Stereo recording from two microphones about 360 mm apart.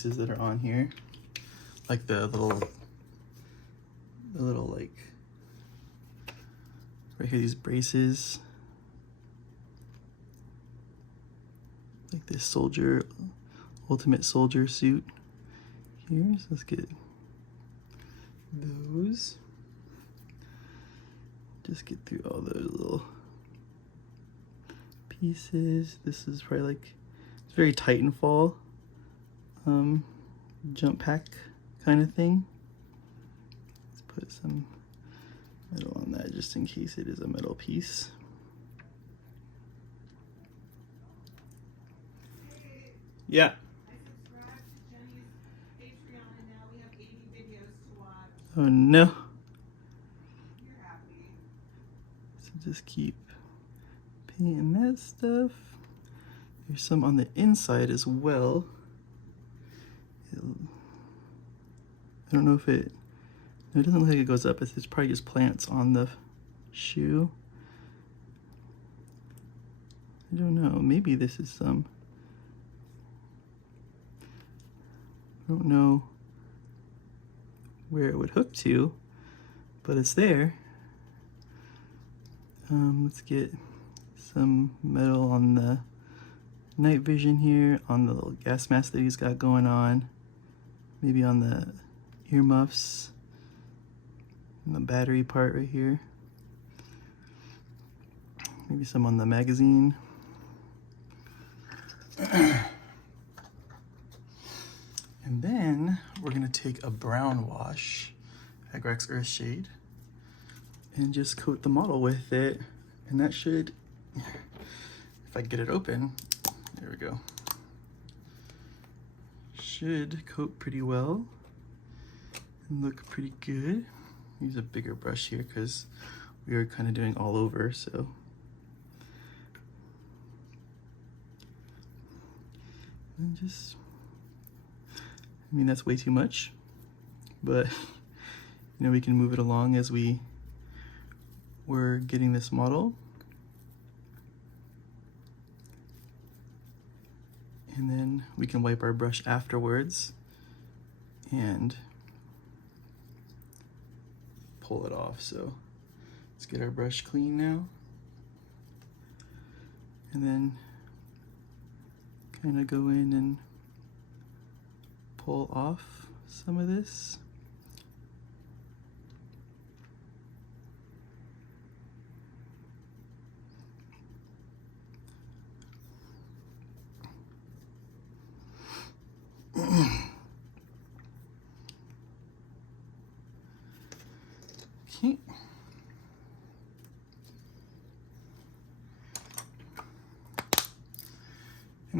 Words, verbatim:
that are on here, like the little, the little like, right here, these braces, like this soldier, ultimate soldier suit here. So let's get those. Just get through all those little pieces. This is probably like, it's very Titanfall um, jump pack kind of thing. Let's put some metal on that just in case it is a metal piece. Yeah. Oh no. So just keep painting that stuff. There's some on the inside as well. It'll, I don't know if it, no, it doesn't look like it goes up. It's, it's probably just plants on the shoe. I don't know, maybe this is some, I don't know where it would hook to, but it's there. Um, let's get some metal on the night vision here, on the little gas mask that he's got going on, maybe on the earmuffs, and the battery part right here, maybe some on the magazine. And then we're gonna take a brown wash, Agrax Earthshade, and just coat the model with it. And that should, if I get it open, there we go, should coat pretty well and look pretty good. Use a bigger brush here because we are kind of doing all over, so. And just, I mean, that's way too much, but you know, we can move it along as we were getting this model. And then we can wipe our brush afterwards and pull it off. So let's get our brush clean now. And then kind of go in and pull off some of this. Okay.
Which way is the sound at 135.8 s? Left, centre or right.
Centre.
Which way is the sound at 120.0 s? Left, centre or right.
Centre.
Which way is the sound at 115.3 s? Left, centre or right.
Centre.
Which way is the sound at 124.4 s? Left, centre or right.
Centre.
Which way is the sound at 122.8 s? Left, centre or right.
Centre.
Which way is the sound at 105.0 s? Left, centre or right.
Centre.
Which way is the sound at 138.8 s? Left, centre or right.
Centre.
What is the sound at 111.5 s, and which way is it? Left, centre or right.
Speech, left.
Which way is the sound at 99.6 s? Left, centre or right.
Left.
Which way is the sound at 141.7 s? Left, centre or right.
Centre.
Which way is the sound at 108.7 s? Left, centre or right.
Centre.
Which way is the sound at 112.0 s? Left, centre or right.
Centre.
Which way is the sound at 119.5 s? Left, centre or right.
Centre.